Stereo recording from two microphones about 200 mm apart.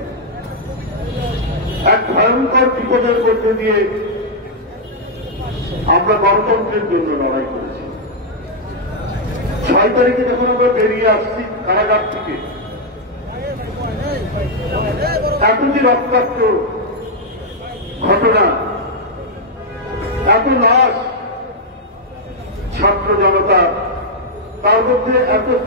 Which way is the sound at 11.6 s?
55° right (ahead or behind).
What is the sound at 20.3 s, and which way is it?
A man's voice, 55° right (ahead or behind).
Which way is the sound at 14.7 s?
50° right (ahead or behind).